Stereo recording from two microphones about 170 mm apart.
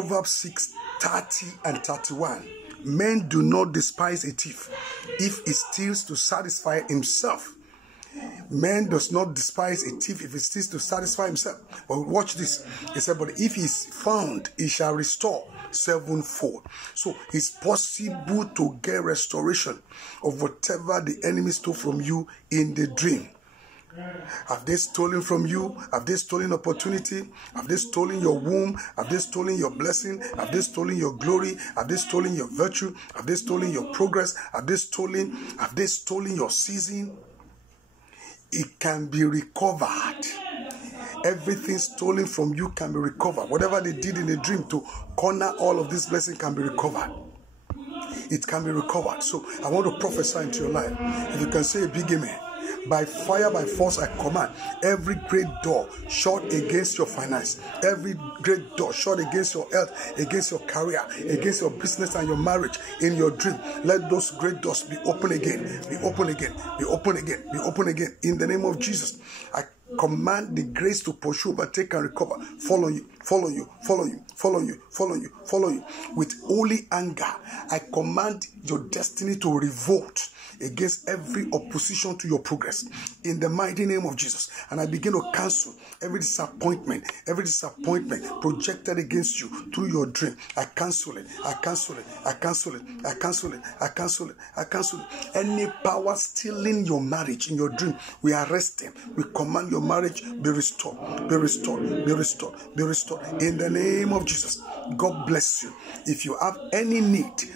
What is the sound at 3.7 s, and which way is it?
Speech, 90° left.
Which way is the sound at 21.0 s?
40° left (ahead or behind).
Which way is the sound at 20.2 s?
Centre (ahead or behind).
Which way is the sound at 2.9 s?
45° left (ahead or behind).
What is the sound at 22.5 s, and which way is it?
Speech, 45° left (ahead or behind).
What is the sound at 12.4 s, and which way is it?
Speech, 90° left.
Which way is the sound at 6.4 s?
45° left (ahead or behind).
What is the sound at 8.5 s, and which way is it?
Speech, 45° left (ahead or behind).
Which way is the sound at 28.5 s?
40° left (ahead or behind).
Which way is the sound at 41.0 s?
40° left (ahead or behind).